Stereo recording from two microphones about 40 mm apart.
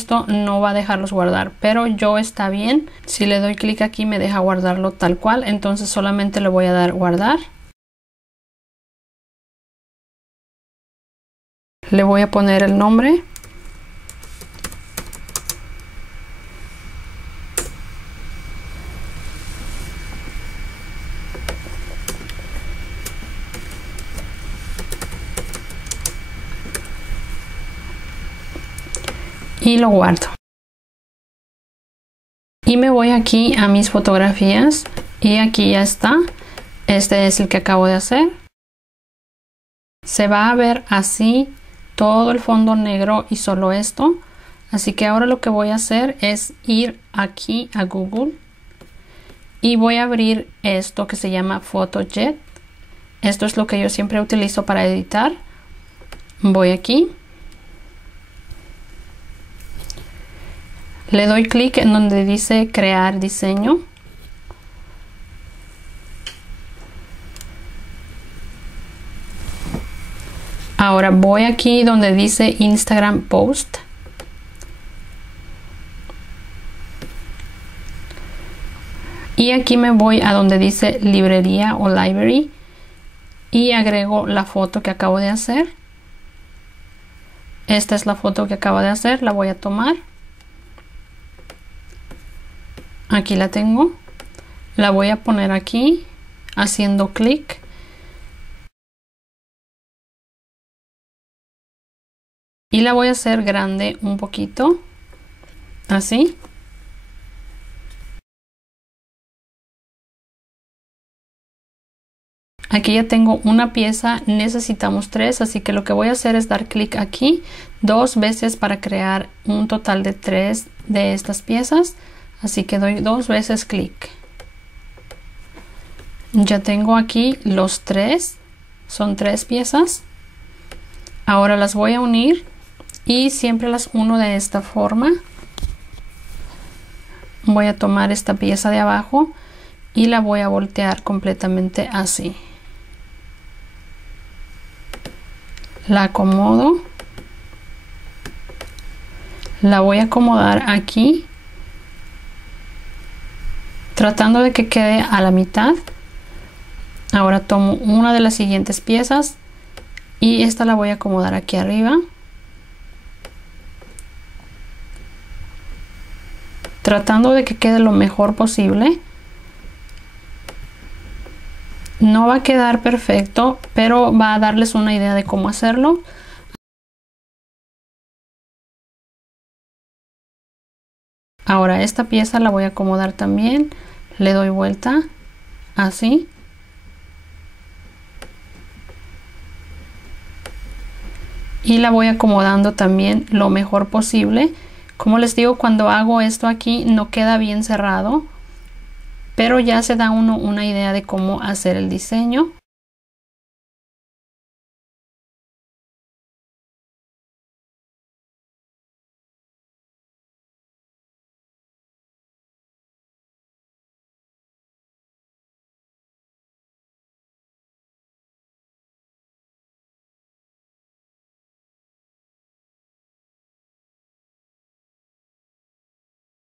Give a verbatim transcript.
Esto no va a dejarlos guardar, pero yo está bien. Si le doy clic aquí me deja guardarlo tal cual, entonces solamente le voy a dar guardar. Le voy a poner el nombre. Y lo guardo. Y me voy aquí a mis fotografías y aquí ya está. Este es el que acabo de hacer. Se va a ver así todo el fondo negro y solo esto. Así que ahora lo que voy a hacer es ir aquí a Google y voy a abrir esto que se llama PhotoJet. Esto es lo que yo siempre utilizo para editar. Voy aquí. Le doy clic en donde dice crear diseño. Ahora voy aquí donde dice Instagram Post. Y aquí me voy a donde dice librería o library y agrego la foto que acabo de hacer. Esta es la foto que acabo de hacer, la voy a tomar. Aquí la tengo, la voy a poner aquí haciendo clic. Y la voy a hacer grande un poquito, así. Aquí ya tengo una pieza, necesitamos tres, así que lo que voy a hacer es dar clic aquí dos veces para crear un total de tres de estas piezas. Así que doy dos veces clic. Ya tengo aquí los tres. Son tres piezas. Ahora las voy a unir y siempre las uno de esta forma. Voy a tomar esta pieza de abajo y la voy a voltear completamente así. La acomodo. La voy a acomodar aquí, tratando de que quede a la mitad. Ahora tomo una de las siguientes piezas y esta la voy a acomodar aquí arriba, tratando de que quede lo mejor posible. No va a quedar perfecto, pero va a darles una idea de cómo hacerlo. Ahora esta pieza la voy a acomodar también. Le doy vuelta así. Y la voy acomodando también lo mejor posible. Como les digo, cuando hago esto aquí no queda bien cerrado, pero ya se da uno una idea de cómo hacer el diseño.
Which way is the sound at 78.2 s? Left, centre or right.
Centre.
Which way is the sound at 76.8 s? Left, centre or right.
Centre.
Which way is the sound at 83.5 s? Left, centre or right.
Centre.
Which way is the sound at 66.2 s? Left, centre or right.
Centre.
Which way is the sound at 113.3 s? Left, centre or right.
Centre.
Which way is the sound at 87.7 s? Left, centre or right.
Centre.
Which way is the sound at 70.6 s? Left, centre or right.
Centre.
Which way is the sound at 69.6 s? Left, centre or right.
Centre.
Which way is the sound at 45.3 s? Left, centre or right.
Centre.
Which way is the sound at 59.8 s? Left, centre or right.
Centre.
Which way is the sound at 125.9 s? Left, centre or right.
Centre.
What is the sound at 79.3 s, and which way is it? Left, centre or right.
A woman's voice, centre.